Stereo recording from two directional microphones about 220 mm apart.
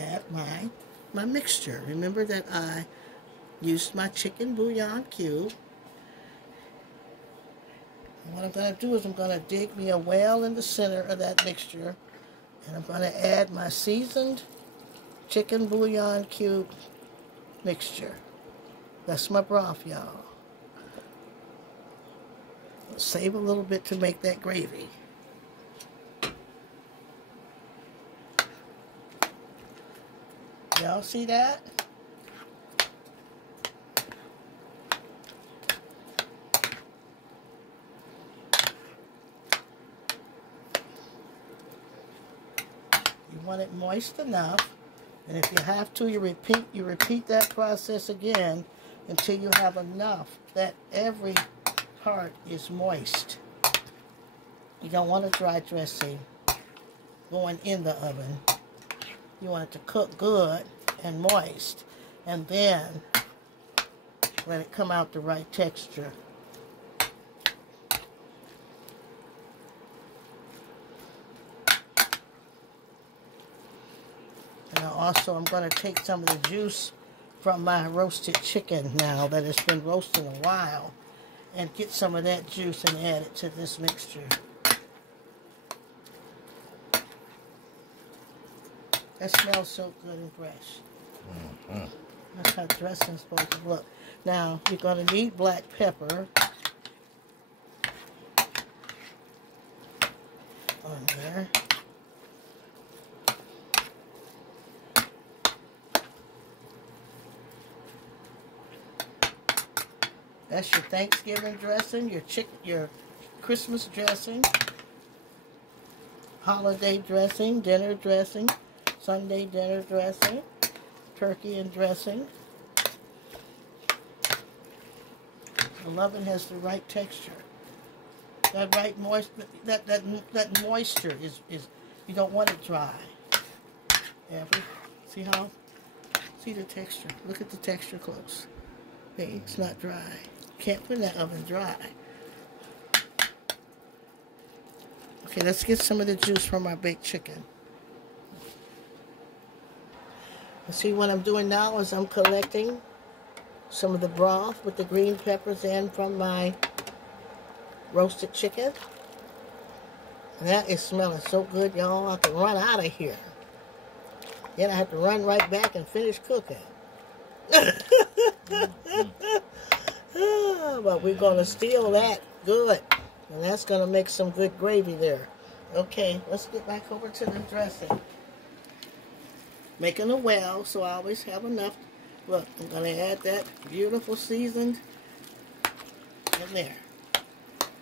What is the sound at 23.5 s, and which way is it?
Speech, 55° right (ahead or behind).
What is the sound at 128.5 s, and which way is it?
Speech, 50° right (ahead or behind).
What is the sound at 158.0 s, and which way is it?
Speech, 35° left (ahead or behind).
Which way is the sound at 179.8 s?
35° right (ahead or behind).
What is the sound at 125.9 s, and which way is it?
Speech, 50° right (ahead or behind).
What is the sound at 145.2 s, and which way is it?
Speech, 50° right (ahead or behind).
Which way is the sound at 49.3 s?
50° right (ahead or behind).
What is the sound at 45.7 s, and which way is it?
Speech, 55° right (ahead or behind).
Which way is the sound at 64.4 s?
50° right (ahead or behind).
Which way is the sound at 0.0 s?
45° right (ahead or behind).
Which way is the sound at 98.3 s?
5° left (ahead or behind).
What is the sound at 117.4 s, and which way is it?
Speech, 45° right (ahead or behind).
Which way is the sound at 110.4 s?
45° right (ahead or behind).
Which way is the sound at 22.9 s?
50° right (ahead or behind).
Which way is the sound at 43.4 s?
50° right (ahead or behind).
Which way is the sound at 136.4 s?
45° right (ahead or behind).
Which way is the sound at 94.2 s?
45° right (ahead or behind).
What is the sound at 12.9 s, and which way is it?
Speech, 50° right (ahead or behind).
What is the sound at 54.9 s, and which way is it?
Speech, 45° right (ahead or behind).